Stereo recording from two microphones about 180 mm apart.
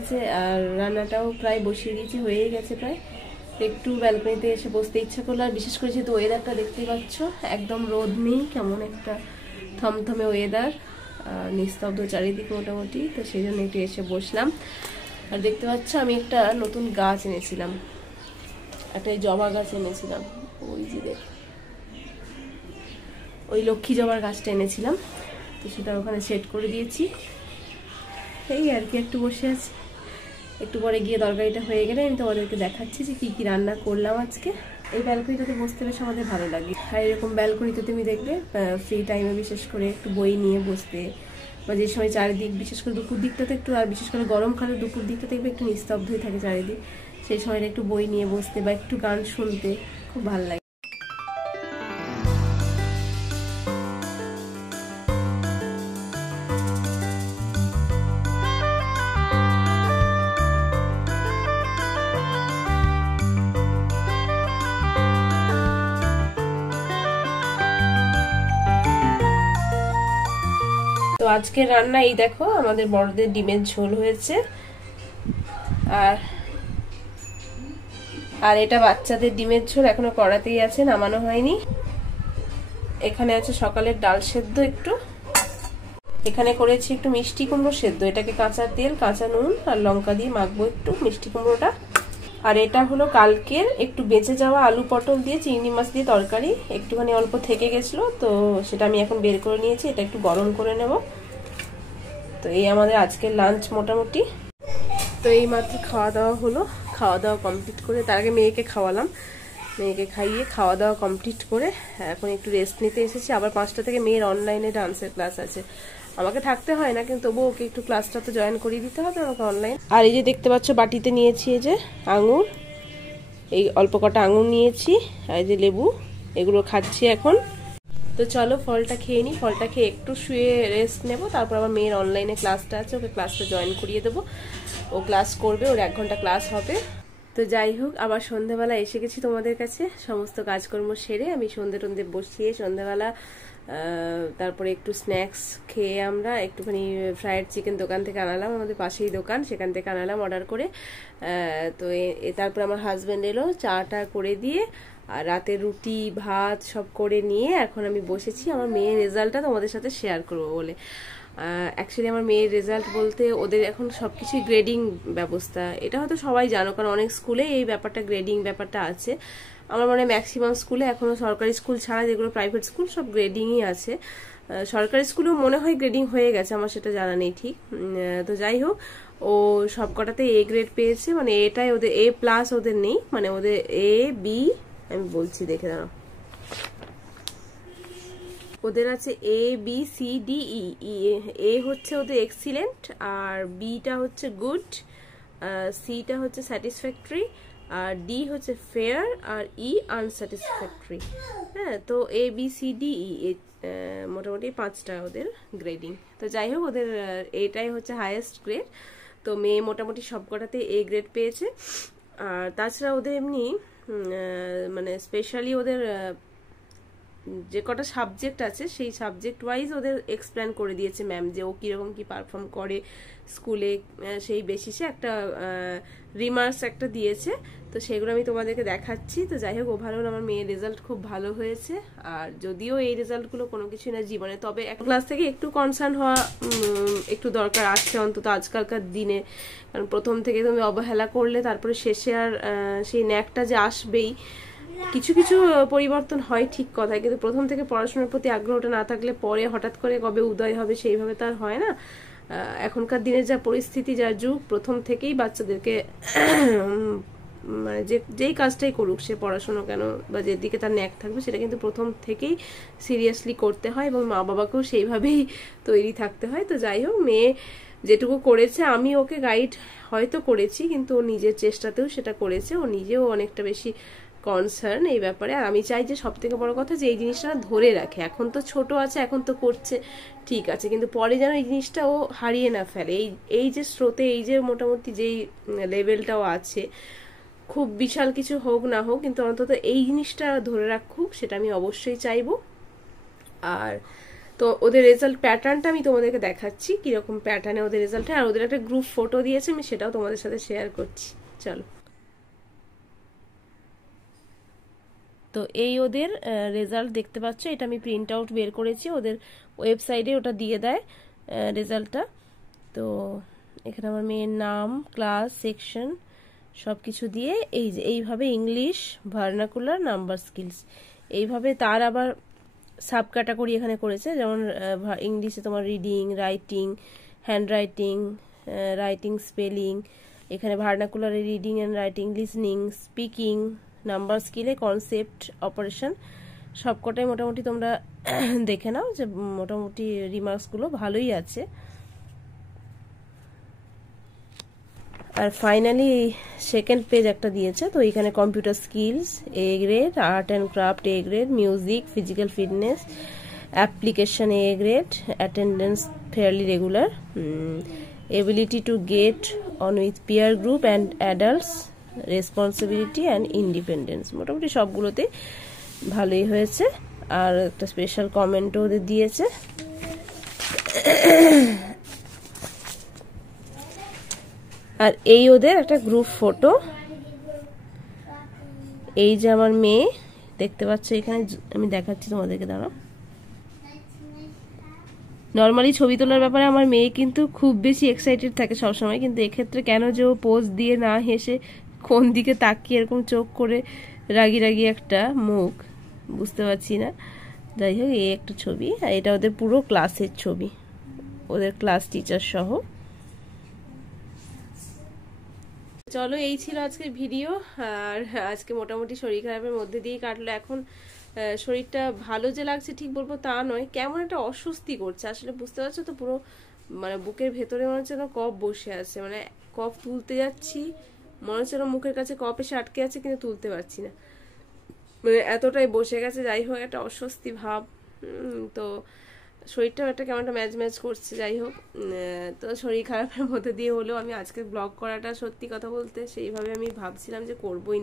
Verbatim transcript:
আর রান্নাটাও প্রায় বসিয়ে দিয়েছি, হয়ে গেছে প্রায়। একটু ব্যালকনিতে এসে বসতে ইচ্ছা করলো, আর বিশেষ করে যেহেতু ওয়েদারটা দেখতেই পাচ্ছ একদম রোদ নেই, কেমন একটা থমথমে ওয়েদার, নিস্তব্ধ চারিদিক মোটামুটি, তো সেই জন্য একটু এসে বসলাম। আর দেখতে পাচ্ছ আমি একটা নতুন গাছ এনেছিলাম, একটা জবা গাছ এনেছিলাম, ওই যে দেখ ওই লক্ষ্মী জবার গাছটা এনেছিলাম, তো সেটা ওখানে সেট করে দিয়েছি। এই আর কি একটু বসে আছি, একটু পরে গিয়ে তরকারিটা হয়ে গেলে আমি তোমাদেরকে দেখাচ্ছি যে কী কী রান্না করলাম আজকে। এই ব্যালকনিটাতে বসতে বেশ আমাদের ভালো লাগে, আর এরকম ব্যালকনিতে তুমি দেখবে ফ্রি টাইমে বিশেষ করে একটু বই নিয়ে বসতে, বা যে সময় চারিদিক বিশেষ করে দুপুর দিকটাতে একটু, আর বিশেষ করে গরমকালে দুপুর দিকটা দেখবে একটু নিস্তব্ধই থাকে চারিদিক, সেই সময়টা একটু বই নিয়ে বসতে বা একটু গান শুনতে খুব ভালো লাগে। তো আজকে রান্না এই দেখো, আমাদের বড়দের ডিমের ঝোল হয়েছে, আর আর এটা বাচ্চাদের ডিমের ঝোল এখনো কড়াতেই আছে, নামানো হয়নি। এখানে আছে সকালের ডাল সেদ্ধ একটু, এখানে করেছি একটু মিষ্টি কুমড়ো সেদ্ধ, এটাকে কাঁচা তেল কাঁচা নুন আর লঙ্কা দিয়ে মাখবো একটু মিষ্টি কুমড়োটা। আর এটা হলো কালকের একটু বেঁচে যাওয়া আলু পটল দিয়ে চিংড়ি মাছ দিয়ে তরকারি, একটুখানি অল্প থেকে গেছিলো, তো সেটা আমি এখন বের করে নিয়েছি, এটা একটু গরম করে নেব। তো এই আমাদের আজকের লাঞ্চ মোটামুটি। তো এই মাত্র খাওয়া দাওয়া হলো, খাওয়া দাওয়া কমপ্লিট করে তার আগে মেয়েকে খাওয়ালাম, মেয়েকে খাইয়ে খাওয়া দাওয়া কমপ্লিট করে এখন একটু রেস্ট নিতে এসেছি। আবার পাঁচটা থেকে মেয়ের অনলাইনে ডান্সের ক্লাস আছে, আমাকে থাকতে হয় না কিন্তু তবুও ওকে একটু ক্লাসটা তো জয়েন করিয়ে দিতে হবে আমাকে অনলাইন। আর এই যে দেখতে পাচ্ছ বাটিতে নিয়েছি এই যে আঙুর, এই অল্প কটা আঙুর নিয়েছি, আর এই যে লেবু, এগুলো খাচ্ছি এখন। তো চলো ফলটা খেয়ে নিই, ফলটা খেয়ে একটু শুয়ে রেস্ট নেব, তারপর আবার মেয়ের অনলাইনে ক্লাসটা আছে, ওকে ক্লাসটা জয়েন করিয়ে দেবো, ও ক্লাস করবে, ওর এক ঘন্টা ক্লাস হবে। তো যাই হোক আবার সন্ধ্যাবেলা এসে গেছি তোমাদের কাছে, সমস্ত কাজকর্ম সেরে আমি সন্ধ্যে টন্ধে বসিয়ে সন্ধ্যাবেলা তারপরে একটু স্ন্যাক্স খেয়ে আমরা একটুখানি ফ্রাইড চিকেন দোকান থেকে আনালাম, আমাদের পাশেই দোকান, সেখান থেকে আনালাম অর্ডার করে। তো তারপর আমার হাজব্যান্ড এলো, চাটা করে দিয়ে আর রাতে রুটি ভাত সব করে নিয়ে এখন আমি বসেছি আমার মেয়ের রেজাল্টটা তোমাদের সাথে শেয়ার করবো বলে। অ্যাকচুয়ালি আমার মেয়ের রেজাল্ট বলতে ওদের এখন সব কিছুই গ্রেডিং ব্যবস্থা, এটা হয়তো সবাই জানো কারণ অনেক স্কুলে এই ব্যাপারটা গ্রেডিং ব্যাপারটা আছে। আমার মনে হয় ম্যাক্সিমাম স্কুলে এখনও সরকারি স্কুল ছাড়া যেগুলো প্রাইভেট স্কুল সব গ্রেডিংই আছে, সরকারি স্কুলেও মনে হয় গ্রেডিং হয়ে গেছে, আমার সেটা জানা নেই ঠিক। তো যাই হোক ও সব কটাতে এ গ্রেড পেয়েছে, মানে এটাই ওদের এ প্লাস ওদের নেই, মানে ওদের এ বি আমি বলছি দেখে দাঁড়াও, ওদের আছে A B C D E, এ হচ্ছে ওদের এক্সিলেন্ট, আর বিটা হচ্ছে গুড, সিটা হচ্ছে স্যাটিসফ্যাক্টরি, আর ডি হচ্ছে ফেয়ার, আর ই আনস্যাটিসফ্যাক্টরি। হ্যাঁ, তো A B C D E মোটামুটি পাঁচটা ওদের গ্রেডিং। তো যাই হোক ওদের এটাই হচ্ছে হাইয়েস্ট গ্রেড, তো মেয়ে মোটামুটি সবকটাতে এ গ্রেড পেয়েছে। আর তাছাড়া ওদের এমনি মানে স্পেশালি ওদের যে কটা সাবজেক্ট আছে সেই সাবজেক্ট ওয়াইজ ওদের এক্সপ্লেন করে দিয়েছে ম্যাম যে ও কীরকম কী পারফর্ম করে, স্কুলে সেই বেসিসে একটা রিমার্কস একটা দিয়েছে, তো সেগুলো আমি তোমাদেরকে দেখাচ্ছি। তো যাই হোক, ওভারঅল আমার মেয়ের রেজাল্ট খুব ভালো হয়েছে। আর যদিও এই রেজাল্টগুলো কোনো কিছু না জীবনে, তবে এক ক্লাস থেকে একটু কনসার্ন হওয়া একটু দরকার আছে অন্তত আজকালকার দিনে, কারণ প্রথম থেকে তুমি অবহেলা করলে তারপরে শেষে আর সেই ন্যাকটা যে আসবেই। কিছু কিছু পরিবর্তন হয় ঠিক কথা, কিন্তু প্রথম থেকে পড়াশোনার প্রতি আগ্রহটা না থাকলে পরে হঠাৎ করে কবে উদয় হবে সেইভাবে তার হয় না। এখনকার দিনের যা পরিস্থিতি, যা যুগ, প্রথম থেকেই বাচ্চাদেরকে মানে যে যেই কাজটাই করুক সে পড়াশোনা কেন বা যেদিকে তার ন্যাক থাকবে সেটা কিন্তু প্রথম থেকেই সিরিয়াসলি করতে হয় এবং মা বাবাকেও সেইভাবেই তৈরি থাকতে হয়। তো যাই হোক, মেয়ে যেটুকু করেছে আমি ওকে গাইড হয়তো করেছি, কিন্তু ও নিজের চেষ্টাতেও সেটা করেছে। ও নিজেও অনেকটা বেশি কনসার্ন এই ব্যাপারে। আর আমি চাই যে সব থেকে বড় কথা যে এই জিনিসটা ধরে রাখে। এখন তো ছোট আছে, এখন তো করছে ঠিক আছে, কিন্তু পরে যেন এই জিনিসটা ও হারিয়ে না ফেলে। এই এই যে স্রোতে, এই যে মোটামুটি যেই লেভেলটাও আছে, খুব বিশাল কিছু হোক না হোক, কিন্তু অন্তত এই জিনিসটা ধরে রাখুক, সেটা আমি অবশ্যই চাইবো। আর তো ওদের রেজাল্ট প্যাটার্নটা আমি তোমাদেরকে দেখাচ্ছি, কিরকম প্যাটার্নে ওদের রেজাল্ট হয়। আর ওদের একটা গ্রুপ ফটো দিয়েছে, আমি সেটাও তোমাদের সাথে শেয়ার করছি। চলো, তো এই ওদের রেজাল্ট দেখতে পাচ্ছ, এটা আমি প্রিন্ট আউট বের করেছি, ওদের ওয়েবসাইটে ওটা দিয়ে দেয় রেজাল্টটা। তো এখানে আমার মেয়ের নাম, ক্লাস, সেকশন সব কিছু দিয়ে এই যে এইভাবে ইংলিশ, ভার্নাকুলার, নাম্বার স্কিলস, এইভাবে তার আবার সাব ক্যাটাগরি এখানে করেছে। যেমন ইংলিশে তোমার reading, writing, hand writing, writing, spelling, এখানে ভার্নাকুলারে reading and writing, listening, speaking, number স্কিলে concept, operation, সবকটাই মোটামুটি তোমরা দেখে নাও যে মোটামুটি রিমার্কসগুলো ভালোই আছে। আর ফাইনালি সেকেন্ড পেজ একটা দিয়েছে, তো এখানে computer skills A grade, art and craft A grade, music, physical fitness, application A grade, attendance fairly regular, ability to get on with peer group and adults, responsibility and independence, মোটামুটি সবগুলোতে ভালোই হয়েছে। আর একটা special কমেন্টও ওদের দিয়েছে। আর এই ওদের একটা গ্রুপ ফটো, এই যে আমার মেয়ে দেখতে পাচ্ছ এখানে, আমি দেখাচ্ছি তোমাদেরকে, দাঁড়াও। নর্মালি ছবি তোলার ব্যাপারে আমার মেয়ে কিন্তু খুব বেশি এক্সাইটেড থাকে সবসময়, কিন্তু এক্ষেত্রে কেন যে ও পোজ দিয়ে না হেসে কোন দিকে তাকিয়ে এরকম চোখ করে রাগি রাগি একটা মুখ, বুঝতে পারছি না। যাই হোক, এই একটা ছবি, আর এটা ওদের পুরো ক্লাসের ছবি, ওদের ক্লাস টিচার সহ। চলো, এই ছিল আজকের ভিডিও। আর আজকে মোটামুটি শরীর খারাপের মধ্যে দিয়ে কাটলো। এখন শরীরটা ভালো যে লাগছে ঠিক বলবো তা নয়, কেমন একটা অস্বস্তি করছে আসলে, বুঝতে পারছো তো, পুরো মানে বুকের ভেতরে মনে হচ্ছে না কফ বসে আছে, মানে কফ তুলতে যাচ্ছি মনে হচ্ছে না মুখের কাছে কফ এসে আটকে আছে, কিন্তু তুলতে পারছি না, মানে এতটাই বসে গেছে। যাই হোক, একটা অস্বস্তি ভাব, তো শরীরটাও একটা কেমন একটা ম্যাচ ম্যাচ করছে। যাই হোক, তো শরীর খারাপের মধ্যে দিয়ে হলেও আমি আজকে ব্লগ করাটা সত্যি কথা বলতে সেইভাবে আমি ভাবছিলাম যে করবোই।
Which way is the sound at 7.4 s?
Centre (ahead or behind).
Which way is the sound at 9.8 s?
5° left (ahead or behind).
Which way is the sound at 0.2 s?
10° left (ahead or behind).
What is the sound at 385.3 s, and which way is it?
Speech, 5° left (ahead or behind).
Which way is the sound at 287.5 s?
5° left (ahead or behind).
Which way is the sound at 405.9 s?
Centre (ahead or behind).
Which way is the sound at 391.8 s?
5° left (ahead or behind).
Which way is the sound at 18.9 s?
30° right (ahead or behind).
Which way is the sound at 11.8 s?
Centre (ahead or behind).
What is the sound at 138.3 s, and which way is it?
Speech, 10° left (ahead or behind).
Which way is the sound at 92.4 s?
10° left (ahead or behind).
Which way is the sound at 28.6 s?
10° left (ahead or behind).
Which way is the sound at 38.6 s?
10° left (ahead or behind).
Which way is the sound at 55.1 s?
Centre (ahead or behind).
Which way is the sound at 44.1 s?
5° left (ahead or behind).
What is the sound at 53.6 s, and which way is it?
Music, centre (ahead or behind).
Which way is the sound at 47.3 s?
10° left (ahead or behind).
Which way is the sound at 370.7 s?
15° left (ahead or behind).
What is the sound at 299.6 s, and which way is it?
Speech, 5° left (ahead or behind).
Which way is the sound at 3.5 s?
5° left (ahead or behind).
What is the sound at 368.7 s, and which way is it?
Speech, 10° left (ahead or behind).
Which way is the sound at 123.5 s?
5° left (ahead or behind).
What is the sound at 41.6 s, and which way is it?
A woman's voice, 10° left (ahead or behind).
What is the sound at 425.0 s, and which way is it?
Speech, 10° left (ahead or behind).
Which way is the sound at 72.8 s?
Centre (ahead or behind).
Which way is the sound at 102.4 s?
10° left (ahead or behind).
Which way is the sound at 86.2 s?
5° left (ahead or behind).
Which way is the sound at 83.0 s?
Centre (ahead or behind).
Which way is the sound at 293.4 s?
5° left (ahead or behind).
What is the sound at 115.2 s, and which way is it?
Speech, 10° left (ahead or behind).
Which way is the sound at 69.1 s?
Centre (ahead or behind).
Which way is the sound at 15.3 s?
10° right (ahead or behind).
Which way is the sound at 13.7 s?
Centre (ahead or behind).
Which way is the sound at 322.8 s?
10° left (ahead or behind).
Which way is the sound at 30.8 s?
Centre (ahead or behind).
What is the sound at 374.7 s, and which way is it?
Speech, 10° left (ahead or behind).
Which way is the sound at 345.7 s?
10° left (ahead or behind).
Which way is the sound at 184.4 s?
15° left (ahead or behind).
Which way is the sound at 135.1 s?
Centre (ahead or behind).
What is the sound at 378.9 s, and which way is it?
A woman's voice, 5° left (ahead or behind).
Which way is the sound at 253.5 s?
Centre (ahead or behind).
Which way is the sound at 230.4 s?
5° left (ahead or behind).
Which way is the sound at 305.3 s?
10° left (ahead or behind).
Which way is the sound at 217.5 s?
5° left (ahead or behind).